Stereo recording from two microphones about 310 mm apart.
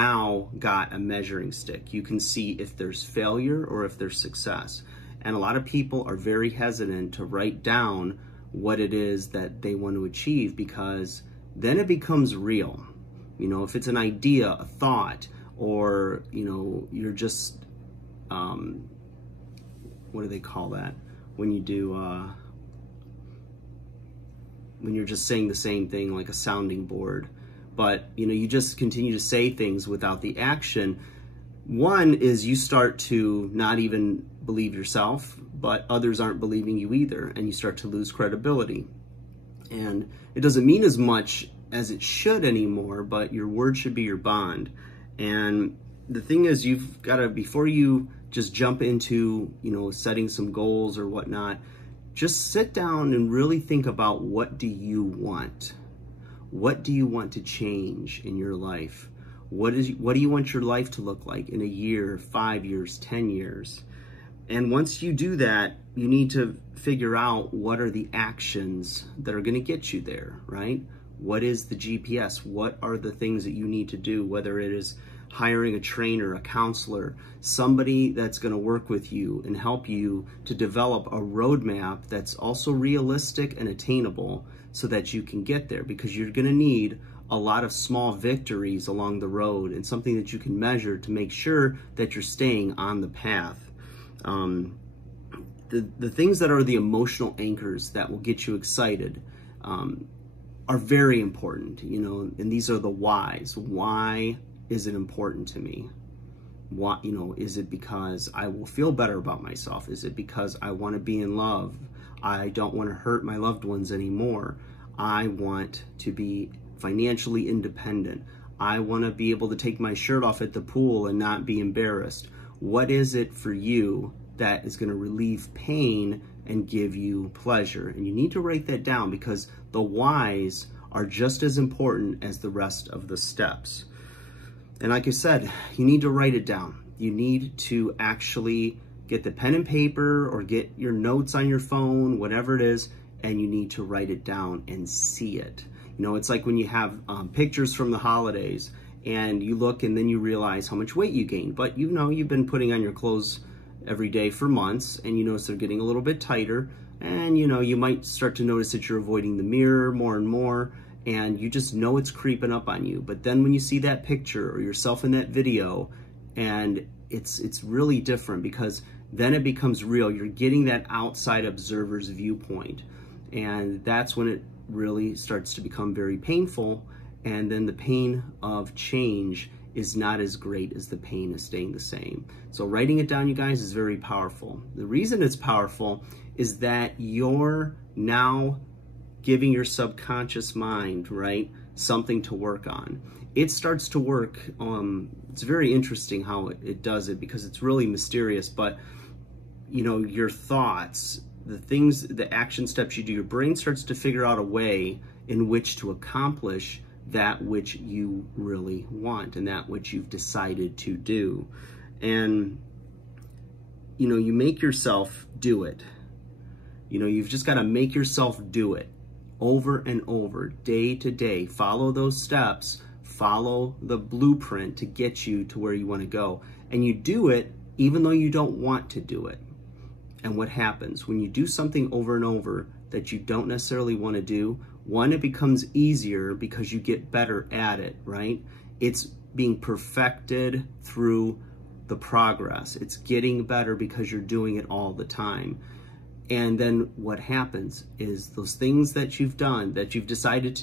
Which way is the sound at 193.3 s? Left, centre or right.
Centre.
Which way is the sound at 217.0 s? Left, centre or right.
Centre.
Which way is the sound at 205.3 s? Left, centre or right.
Centre.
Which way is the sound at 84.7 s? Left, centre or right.
Centre.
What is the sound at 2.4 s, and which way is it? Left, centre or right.
Speech, centre.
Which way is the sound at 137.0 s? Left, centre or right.
Centre.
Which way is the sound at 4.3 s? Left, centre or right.
Left.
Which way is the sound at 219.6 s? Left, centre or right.
Centre.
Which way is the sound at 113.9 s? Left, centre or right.
Centre.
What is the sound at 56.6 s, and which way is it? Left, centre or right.
Speech, centre.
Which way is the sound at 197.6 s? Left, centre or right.
Centre.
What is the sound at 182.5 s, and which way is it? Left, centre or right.
Speech, centre.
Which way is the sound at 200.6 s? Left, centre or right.
Left.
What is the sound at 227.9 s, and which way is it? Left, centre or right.
Speech, centre.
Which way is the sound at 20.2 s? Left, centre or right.
Centre.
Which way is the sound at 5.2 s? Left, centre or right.
Centre.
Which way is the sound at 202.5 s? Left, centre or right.
Centre.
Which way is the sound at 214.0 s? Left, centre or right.
Centre.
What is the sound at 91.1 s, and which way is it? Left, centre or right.
Speech, centre.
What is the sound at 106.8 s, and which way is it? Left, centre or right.
Speech, centre.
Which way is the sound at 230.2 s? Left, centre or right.
Centre.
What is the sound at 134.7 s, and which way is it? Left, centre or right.
Speech, centre.